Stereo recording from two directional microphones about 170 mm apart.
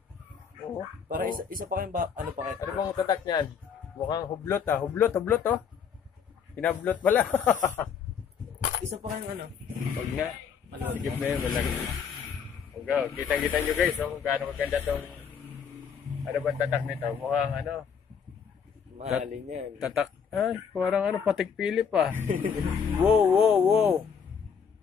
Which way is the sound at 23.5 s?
Centre (ahead or behind).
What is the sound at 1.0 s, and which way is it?
Speech, 55° right (ahead or behind).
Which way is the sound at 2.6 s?
20° left (ahead or behind).